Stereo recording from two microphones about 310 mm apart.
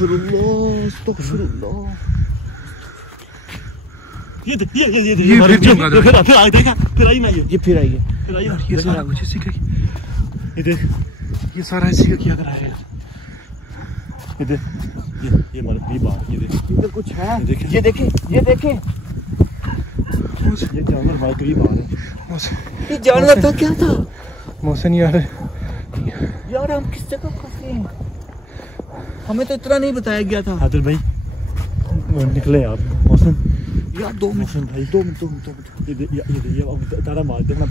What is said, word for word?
Astagfirullah, astagfirullah. ये ये ये ये ये फिर फिर फिर आ देखा फिर आई ना ये ये फिर आई है फिर आई ये सारा कुछ इसी का ये देख ये सारा इसी का क्या करा है ये देख ये ये मतलब ये बात ये देख इधर कुछ है ये देखें ये देखें ये जानवर भाई करीब आ रहे हैं ये जानवर था क्या था मौसम यार यार हम किस जगह फंसे हैं हमें तो इतना नहीं बताया गया था आदिल भाई निकले आप मौसम यार दो मिनट भाई दो मिनट दो मिनट ये ये ये तारा मार देखना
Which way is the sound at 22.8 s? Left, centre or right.
Centre.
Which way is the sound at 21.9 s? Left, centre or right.
Centre.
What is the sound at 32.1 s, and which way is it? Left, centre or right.
Speech, centre.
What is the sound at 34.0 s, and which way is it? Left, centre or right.
Speech, centre.